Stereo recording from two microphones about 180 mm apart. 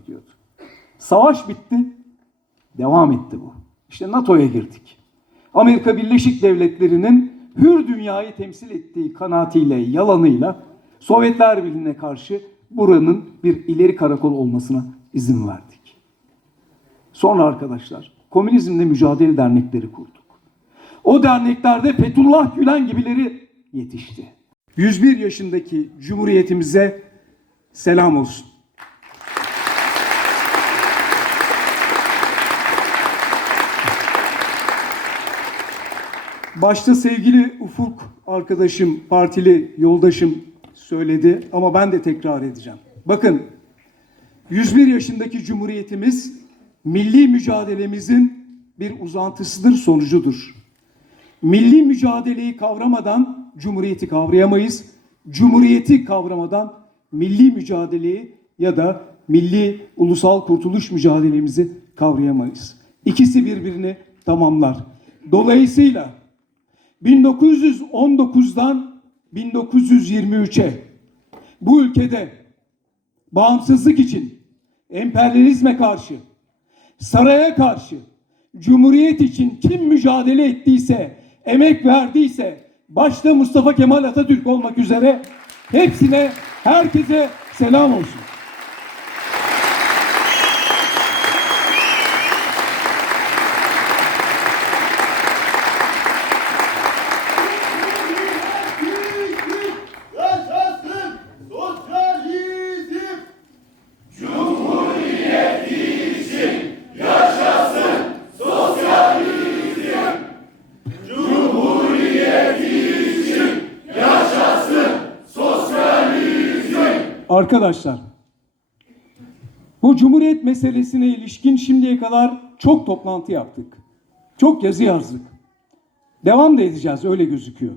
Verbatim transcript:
diyordu. Savaş bitti, devam etti bu. İşte NATO'ya girdik. Amerika Birleşik Devletleri'nin hür dünyayı temsil ettiği kanaatiyle, yalanıyla Sovyetler Birliği'ne karşı buranın bir ileri karakol olmasına izin verdik. Sonra arkadaşlar, komünizmle mücadele dernekleri kurduk. O derneklerde Fethullah Gülen gibileri yetişti. yüz bir yaşındaki Cumhuriyetimize selam olsun. Başta sevgili Ufuk arkadaşım, partili yoldaşım söyledi ama ben de tekrar edeceğim. Bakın, yüz bir yaşındaki Cumhuriyetimiz milli mücadelemizin bir uzantısıdır, sonucudur. Milli mücadeleyi kavramadan Cumhuriyeti kavrayamayız. Cumhuriyeti kavramadan milli mücadeleyi ya da milli ulusal kurtuluş mücadelemizi kavrayamayız. İkisi birbirini tamamlar. Dolayısıyla bin dokuz yüz on dokuzdan bin dokuz yüz yirmi üçe bu ülkede bağımsızlık için, emperyalizme karşı, saraya karşı, Cumhuriyet için kim mücadele ettiyse, emek verdiyse, başta Mustafa Kemal Atatürk olmak üzere hepsine, herkese selam olsun. Arkadaşlar, bu Cumhuriyet meselesine ilişkin şimdiye kadar çok toplantı yaptık. Çok yazı yazdık. Devam da edeceğiz, öyle gözüküyor.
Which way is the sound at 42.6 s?
45° left (ahead or behind).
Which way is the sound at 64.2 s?
45° left (ahead or behind).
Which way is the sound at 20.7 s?
25° left (ahead or behind).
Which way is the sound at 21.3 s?
25° left (ahead or behind).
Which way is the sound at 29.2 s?
35° right (ahead or behind).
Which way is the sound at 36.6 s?
45° left (ahead or behind).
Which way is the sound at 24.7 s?
50° left (ahead or behind).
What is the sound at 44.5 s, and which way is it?
A man's voice, 45° left (ahead or behind).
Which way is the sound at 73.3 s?
40° left (ahead or behind).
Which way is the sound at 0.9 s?
25° left (ahead or behind).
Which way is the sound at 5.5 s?
25° left (ahead or behind).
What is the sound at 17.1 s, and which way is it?
Speech, 25° left (ahead or behind).